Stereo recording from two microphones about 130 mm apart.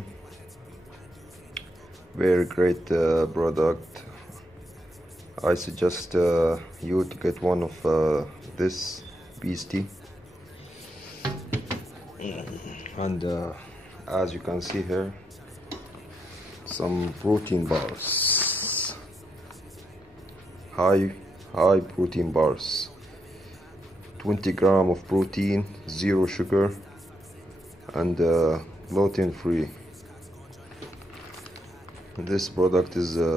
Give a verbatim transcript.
Very great uh, product. I suggest uh, you to get one of uh, this beastie. And uh, as you can see here, some protein bars, high high protein bars, twenty gram of protein, zero sugar, and uh, gluten free. This product is uh,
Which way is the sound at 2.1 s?
Centre (ahead or behind).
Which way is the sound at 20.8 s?
5° left (ahead or behind).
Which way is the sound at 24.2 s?
Centre (ahead or behind).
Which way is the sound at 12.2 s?
80° left.